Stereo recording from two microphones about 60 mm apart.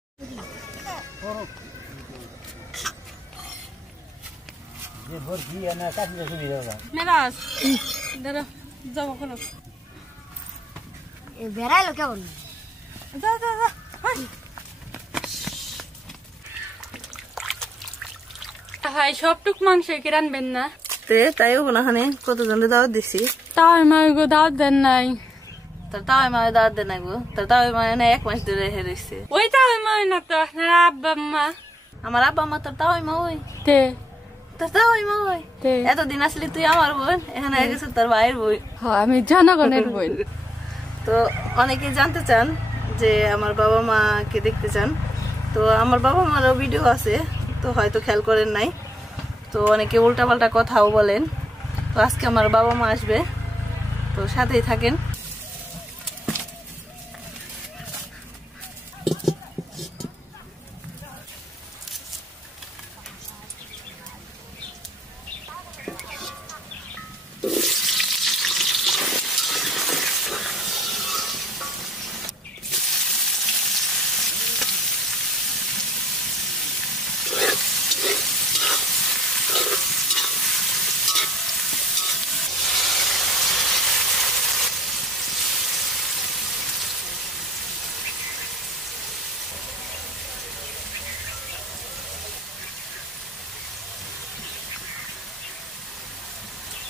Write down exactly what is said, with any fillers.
ये बोर्ड भी है ना काफी सुविधा होगा मेरा इधर जाओ करो ये बेरा लो क्या बोल जा जा जा हाय সবটুক মাংস কি রানবেন না তে তাইও বনাখানে কতজনে দাওয়াত দিছি তাও আমার গো দাওয়াত দেন নাই তার তাও আমার দাওয়াত দেন নাই গো তার তাও মানে এক মাস ধরে হেরেছে ওই তাও আমার না তো আপনার আব্বা আম্মা আমার আব্বা আম্মা তার তাও মা ওই তে তার তাও মা ওই তে এত দিন আসলে তুই আমার বোন এখানে গেছে তোর ভাইয়ের বই হ্যাঁ আমি জনগণের বোন তো অনেকে জানতে চান যে আমার বাবা মা কে দেখতে চান তো আমার বাবা মার ভিডিও আছে তো হয়তো খেয়াল করেন নাই তো অনেকে উল্টাপাল্টা কথাও বলেন তো আজকে আমার বাবা মা আসবে তো সাথেই থাকেন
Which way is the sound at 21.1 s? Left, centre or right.
Right.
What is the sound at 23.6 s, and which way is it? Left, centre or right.
A woman's voice, left.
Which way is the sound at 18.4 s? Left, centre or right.
Centre.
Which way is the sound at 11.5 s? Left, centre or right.
Centre.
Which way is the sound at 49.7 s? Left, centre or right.
Centre.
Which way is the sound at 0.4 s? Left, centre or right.
Centre.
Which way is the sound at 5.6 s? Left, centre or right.
Left.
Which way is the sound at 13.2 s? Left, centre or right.
Left.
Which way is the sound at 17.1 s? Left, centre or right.
Centre.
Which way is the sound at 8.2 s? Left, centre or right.
Centre.